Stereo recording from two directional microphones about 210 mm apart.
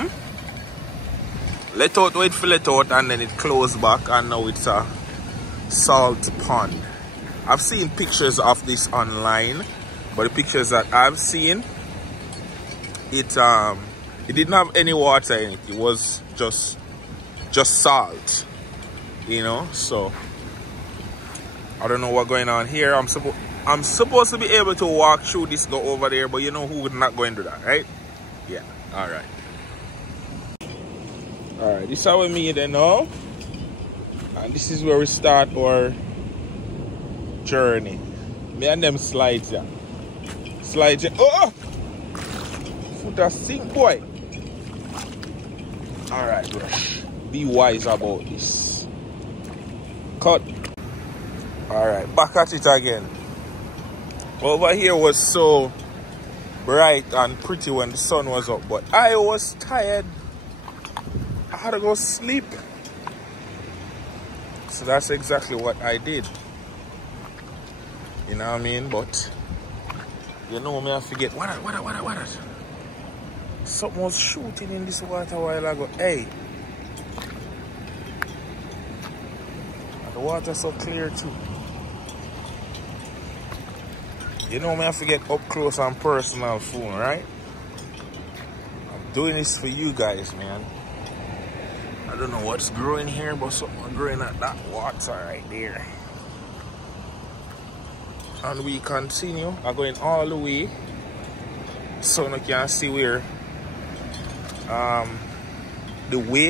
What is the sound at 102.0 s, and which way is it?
Speech, 20° left (ahead or behind).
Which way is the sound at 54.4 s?
10° left (ahead or behind).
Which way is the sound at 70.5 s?
25° left (ahead or behind).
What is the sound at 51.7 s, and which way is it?
Speech, 10° left (ahead or behind).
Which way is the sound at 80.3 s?
15° left (ahead or behind).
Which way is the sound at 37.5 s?
10° right (ahead or behind).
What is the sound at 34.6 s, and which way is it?
Speech, 5° right (ahead or behind).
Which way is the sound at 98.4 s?
20° left (ahead or behind).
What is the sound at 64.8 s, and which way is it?
Speech, 15° left (ahead or behind).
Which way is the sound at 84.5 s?
15° left (ahead or behind).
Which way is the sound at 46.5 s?
10° right (ahead or behind).